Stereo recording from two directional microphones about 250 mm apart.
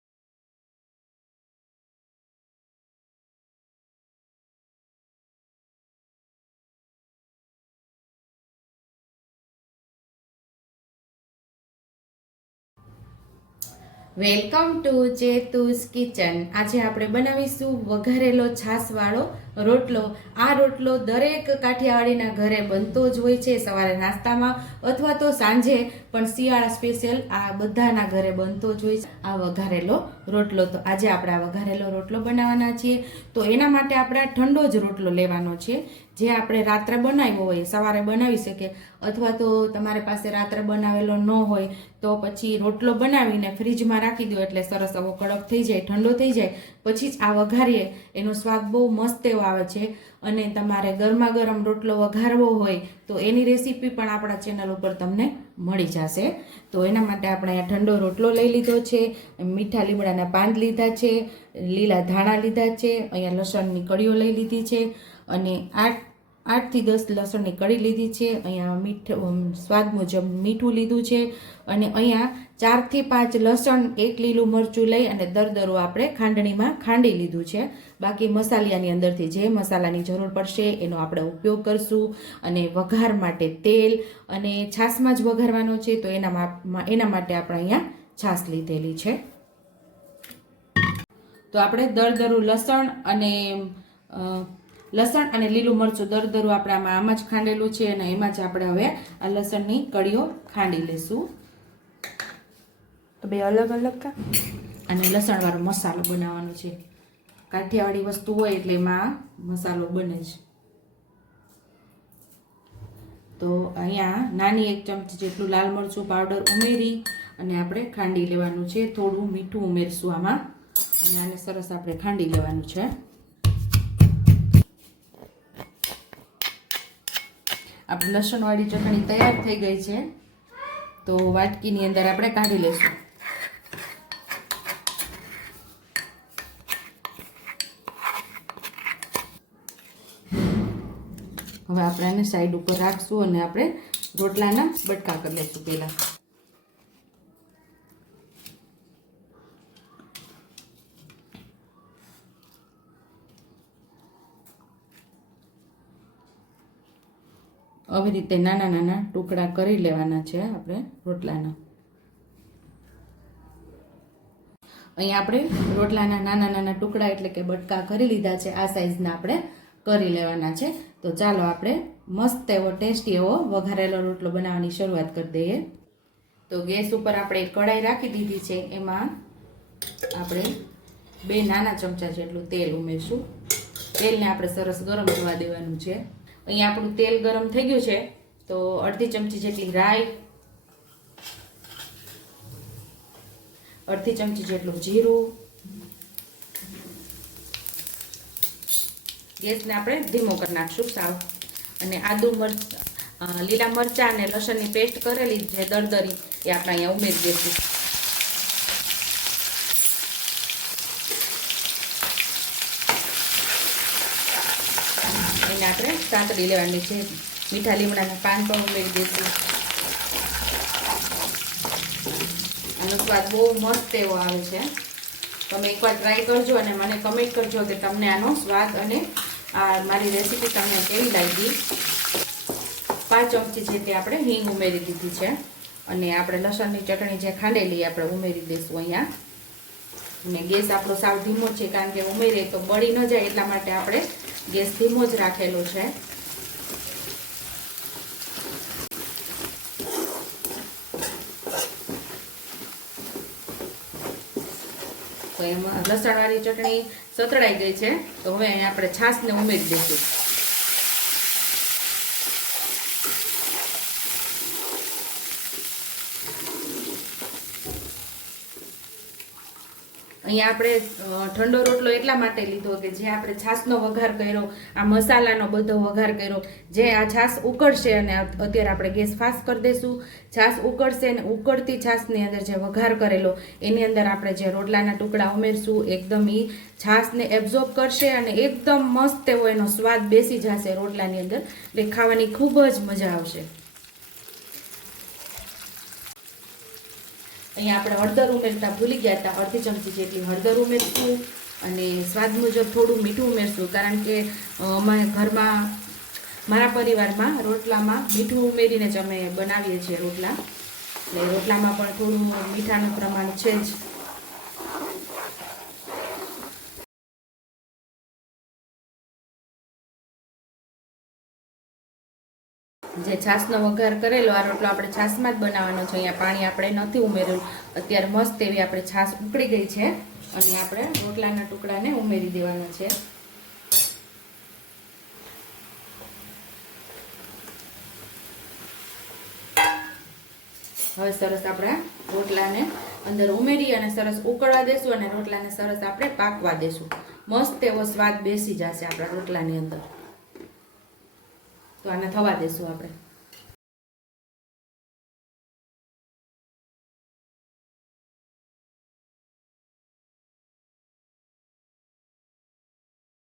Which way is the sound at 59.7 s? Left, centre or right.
Right.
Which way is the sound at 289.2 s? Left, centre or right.
Right.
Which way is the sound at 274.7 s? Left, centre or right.
Right.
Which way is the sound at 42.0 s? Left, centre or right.
Right.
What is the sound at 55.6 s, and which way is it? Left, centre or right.
A woman's voice, right.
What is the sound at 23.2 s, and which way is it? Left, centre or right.
A woman's voice, right.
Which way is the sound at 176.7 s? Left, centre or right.
Right.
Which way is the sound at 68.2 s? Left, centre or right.
Right.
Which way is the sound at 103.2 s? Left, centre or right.
Centre.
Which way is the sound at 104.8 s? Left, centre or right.
Right.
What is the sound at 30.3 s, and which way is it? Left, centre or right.
A woman's voice, right.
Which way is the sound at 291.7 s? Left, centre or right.
Right.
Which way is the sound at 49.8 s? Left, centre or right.
Right.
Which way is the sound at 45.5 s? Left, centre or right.
Right.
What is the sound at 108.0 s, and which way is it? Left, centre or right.
Speech, right.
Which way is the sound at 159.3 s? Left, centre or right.
Right.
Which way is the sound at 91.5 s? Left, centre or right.
Right.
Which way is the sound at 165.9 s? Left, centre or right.
Right.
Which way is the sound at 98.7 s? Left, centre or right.
Right.